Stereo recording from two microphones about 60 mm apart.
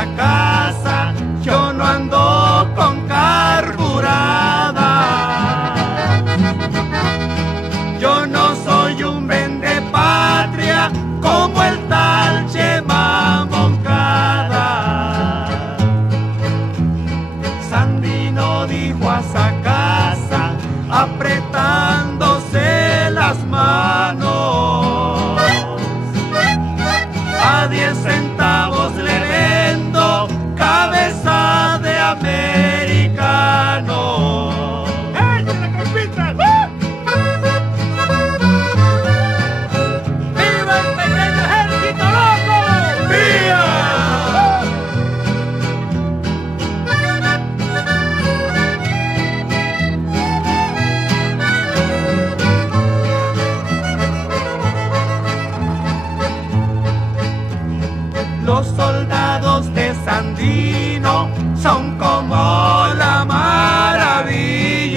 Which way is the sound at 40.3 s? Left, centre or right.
Centre.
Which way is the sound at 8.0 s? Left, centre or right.
Centre.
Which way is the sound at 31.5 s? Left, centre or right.
Centre.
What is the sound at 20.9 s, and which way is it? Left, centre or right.
Music, centre.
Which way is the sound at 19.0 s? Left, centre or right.
Centre.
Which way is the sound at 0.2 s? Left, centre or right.
Centre.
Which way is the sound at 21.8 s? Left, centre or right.
Centre.